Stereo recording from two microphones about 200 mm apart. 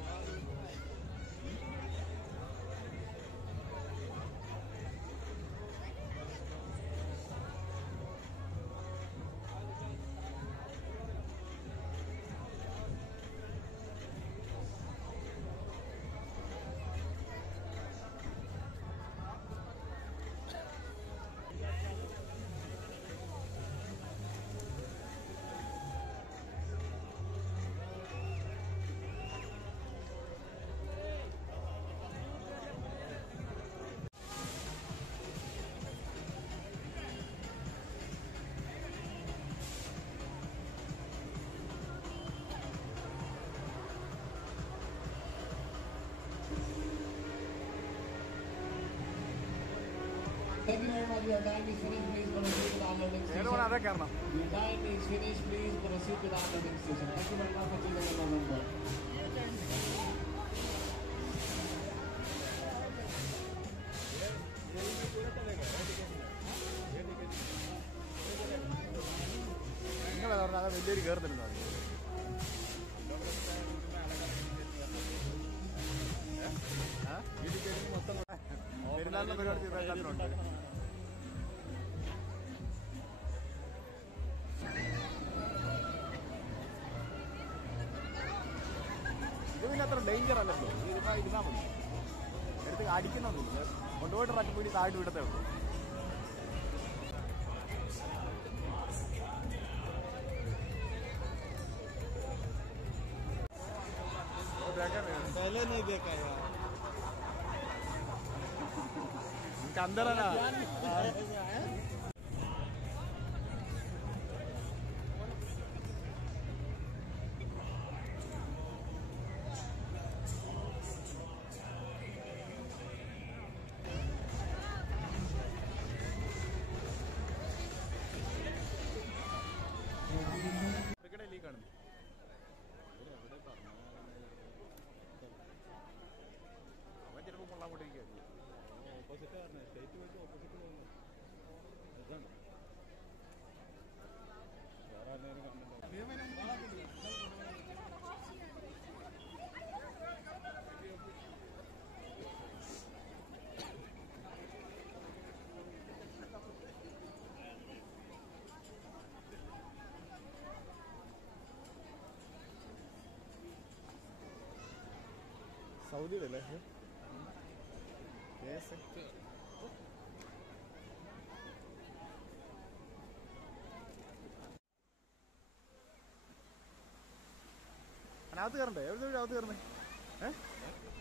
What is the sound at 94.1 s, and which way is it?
Speech, 25° right (ahead or behind).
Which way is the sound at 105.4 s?
30° left (ahead or behind).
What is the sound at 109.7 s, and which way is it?
A man's voice, centre (ahead or behind).